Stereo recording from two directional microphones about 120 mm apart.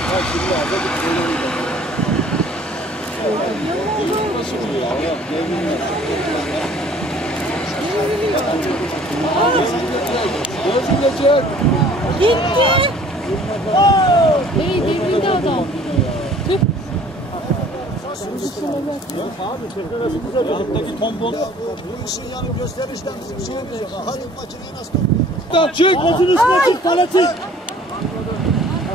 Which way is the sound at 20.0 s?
45° left (ahead or behind).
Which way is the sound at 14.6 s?
50° left (ahead or behind).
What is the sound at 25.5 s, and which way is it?
Speech, 45° left (ahead or behind).